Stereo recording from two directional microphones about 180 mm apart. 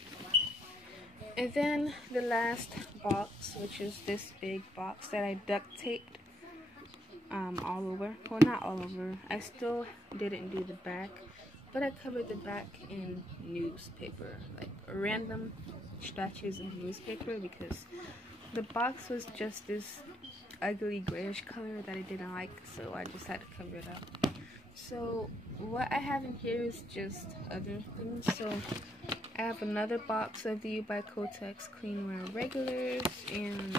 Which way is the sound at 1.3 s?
Centre (ahead or behind).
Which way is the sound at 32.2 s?
5° left (ahead or behind).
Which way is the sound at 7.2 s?
5° right (ahead or behind).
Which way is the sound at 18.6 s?
10° left (ahead or behind).